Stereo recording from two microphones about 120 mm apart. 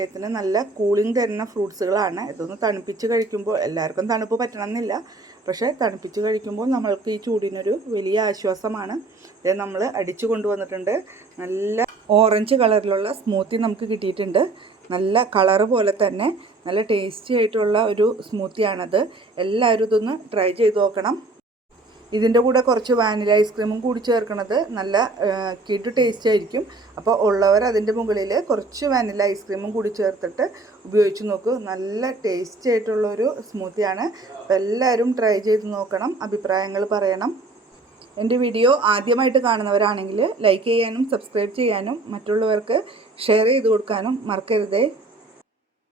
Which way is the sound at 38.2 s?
45° right (ahead or behind).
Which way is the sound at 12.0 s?
55° right (ahead or behind).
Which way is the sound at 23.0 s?
40° right (ahead or behind).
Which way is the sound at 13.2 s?
40° right (ahead or behind).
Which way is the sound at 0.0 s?
30° right (ahead or behind).